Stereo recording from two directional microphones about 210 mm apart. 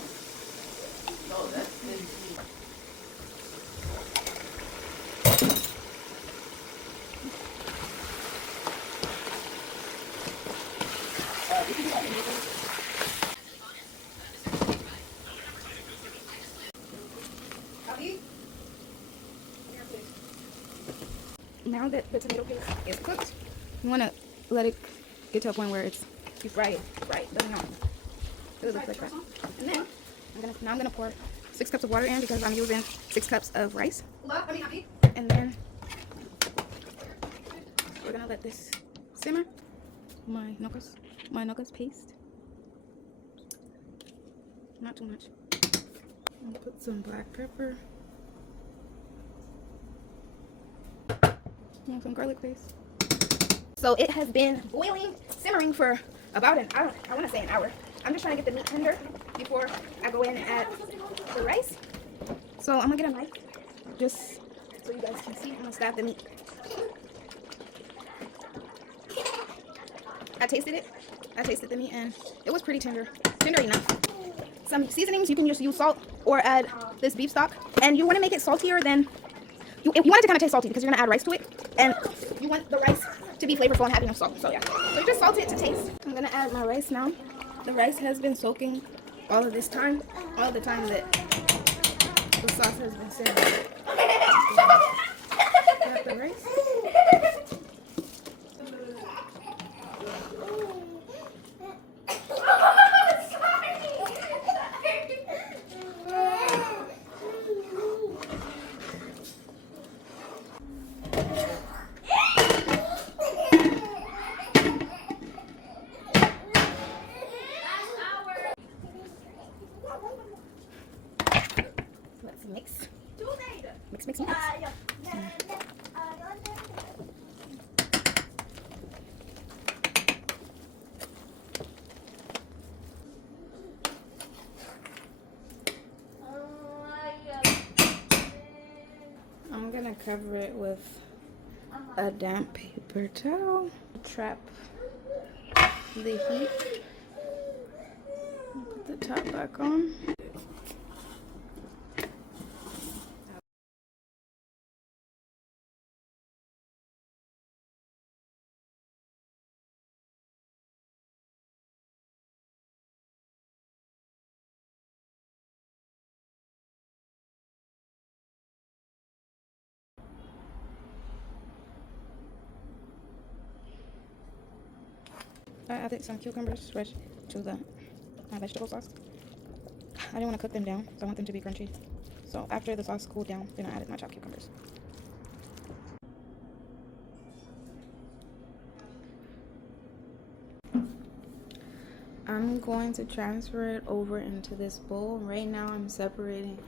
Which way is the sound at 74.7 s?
40° right (ahead or behind).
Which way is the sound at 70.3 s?
60° left (ahead or behind).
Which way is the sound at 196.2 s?
10° left (ahead or behind).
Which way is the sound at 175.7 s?
5° left (ahead or behind).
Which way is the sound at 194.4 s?
25° left (ahead or behind).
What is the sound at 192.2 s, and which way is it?
A woman's voice, 20° left (ahead or behind).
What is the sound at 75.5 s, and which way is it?
Speech, 5° right (ahead or behind).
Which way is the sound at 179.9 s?
Centre (ahead or behind).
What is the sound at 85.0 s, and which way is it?
Speech, 55° left (ahead or behind).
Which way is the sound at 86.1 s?
20° left (ahead or behind).